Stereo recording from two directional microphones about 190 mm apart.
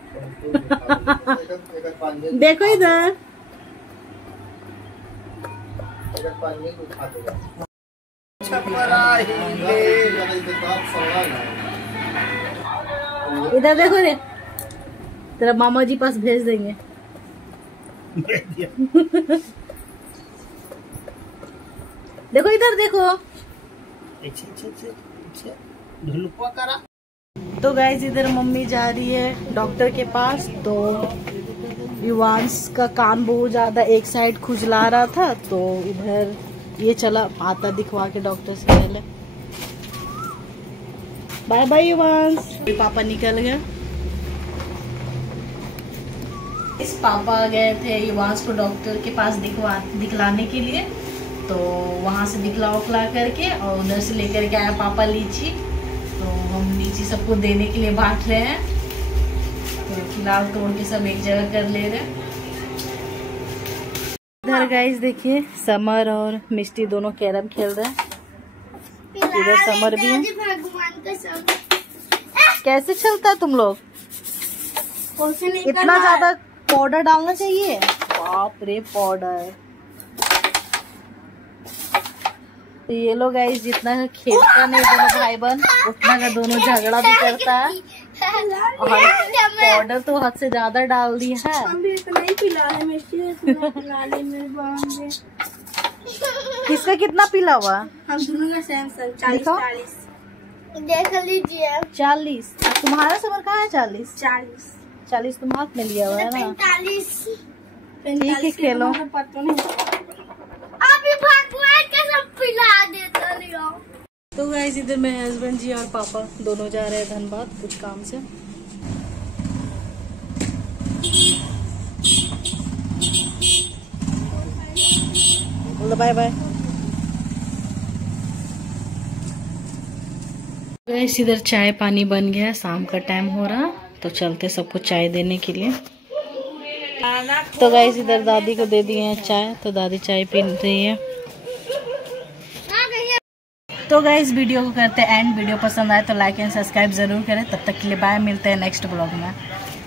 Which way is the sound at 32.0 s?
20° left (ahead or behind).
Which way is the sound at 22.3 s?
20° right (ahead or behind).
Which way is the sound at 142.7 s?
55° right (ahead or behind).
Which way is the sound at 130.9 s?
Centre (ahead or behind).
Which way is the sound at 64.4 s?
10° right (ahead or behind).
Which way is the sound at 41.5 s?
40° left (ahead or behind).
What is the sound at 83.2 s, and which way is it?
Speech, 10° right (ahead or behind).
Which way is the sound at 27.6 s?
10° left (ahead or behind).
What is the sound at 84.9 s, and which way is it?
A child's voice, 15° left (ahead or behind).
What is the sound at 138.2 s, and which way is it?
Speech, 5° left (ahead or behind).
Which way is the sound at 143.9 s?
10° right (ahead or behind).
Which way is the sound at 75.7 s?
10° right (ahead or behind).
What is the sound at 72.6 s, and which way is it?
Speech, 5° right (ahead or behind).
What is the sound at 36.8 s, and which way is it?
Speech, 20° left (ahead or behind).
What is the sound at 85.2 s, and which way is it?
Speech, 5° right (ahead or behind).